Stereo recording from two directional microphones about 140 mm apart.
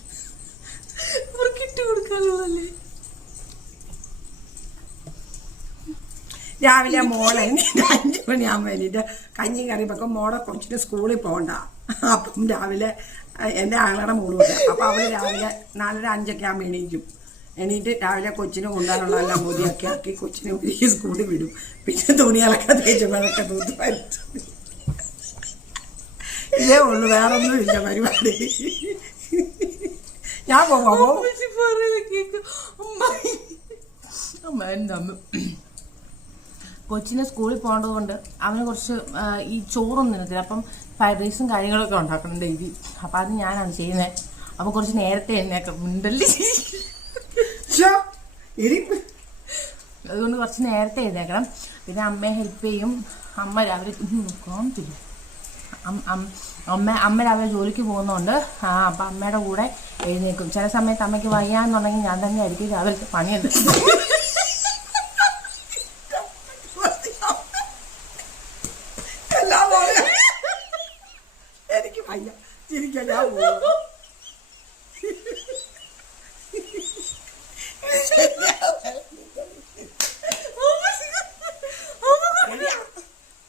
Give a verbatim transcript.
ഇട്ട് കൊടുക്കാനുള്ളല്ലേ. രാവിലെ മോളെ അഞ്ചു മണിയാകുമ്പോ വേണ്ടിട്ട് കഞ്ഞി കറി വെക്കും. മോളെ കൊച്ചിട്ട് സ്കൂളിൽ പോകണ്ട. അപ്പം രാവിലെ എൻ്റെ ആങ്ങളുടെ മോള് വരും. അപ്പൊ അവള് രാവിലെ നാലര അഞ്ചൊക്കെ ആകുമ്പോൾ എണീക്കും. എണീറ്റ് രാവിലെ കൊച്ചിന് കൊണ്ടാനുള്ള എല്ലാം പൊതിയൊക്കെ ആക്കി കൊച്ചിനെ ഒരുക്കി സ്കൂളിൽ വിടും. പിന്നെ തുണികളൊക്കെ തേച്ചതൊക്കെ തൂത്ത് വരച്ചു. ഇതേ ഉള്ളു, വേറൊന്നും ഇല്ല പരിപാടി. ഞാൻ പോവാമോ കൊച്ചിനെ സ്കൂളിൽ പോകേണ്ടത് കൊണ്ട് അവന് കുറച്ച് ഈ ചോറൊന്നും തിന്നത്തില്ല. അപ്പം ഫ്രൈഡ് റൈസും കാര്യങ്ങളൊക്കെ ഉണ്ടാക്കണം ഡെയിലി. അപ്പം അത് ഞാനാണ് ചെയ്യുന്നത്. അപ്പം കുറച്ച് നേരത്തെ എണ്ണയൊക്കെ ഉണ്ടല്ലേ, അതുകൊണ്ട് കുറച്ച് നേരത്തെ എഴുന്നേക്കണം. പിന്നെ അമ്മയെ ഹെൽപ്പ് ചെയ്യും. അമ്മ രാവിലെ കാണിച്ചില്ല അമ്മ അമ്മ രാവിലെ ജോലിക്ക് പോകുന്നതുകൊണ്ട് അപ്പം അമ്മയുടെ കൂടെ എഴുന്നേക്കും. ചില സമയത്ത് അമ്മയ്ക്ക് വയ്യാന്നുണ്ടെങ്കിൽ ഞാൻ തന്നെ ആയിരിക്കും രാവിലത്തെ പണിയുണ്ട്. എനിക്ക് വയ്യ ചിരിക്കാൻ ഞാൻ പോകും.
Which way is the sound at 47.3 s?
15° left (ahead or behind).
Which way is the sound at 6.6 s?
15° left (ahead or behind).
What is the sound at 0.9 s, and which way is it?
Whimper, 20° left (ahead or behind).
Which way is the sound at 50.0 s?
20° left (ahead or behind).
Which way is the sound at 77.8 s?
25° left (ahead or behind).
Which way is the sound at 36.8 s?
20° left (ahead or behind).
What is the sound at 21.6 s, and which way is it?
Speech, 15° left (ahead or behind).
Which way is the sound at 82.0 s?
15° left (ahead or behind).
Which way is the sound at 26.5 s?
15° left (ahead or behind).